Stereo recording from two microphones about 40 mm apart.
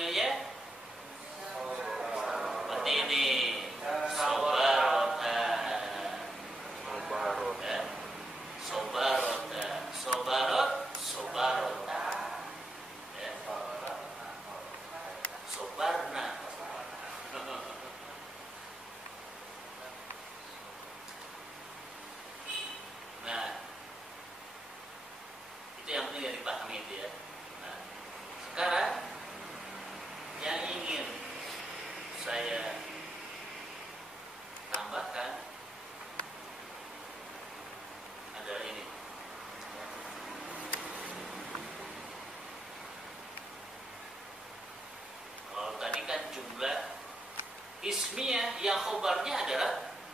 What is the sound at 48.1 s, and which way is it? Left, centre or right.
Speech, centre.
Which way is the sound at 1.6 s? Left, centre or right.
Centre.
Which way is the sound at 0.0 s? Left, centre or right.
Centre.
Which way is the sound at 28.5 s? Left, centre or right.
Centre.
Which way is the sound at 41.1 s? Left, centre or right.
Centre.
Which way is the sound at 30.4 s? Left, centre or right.
Centre.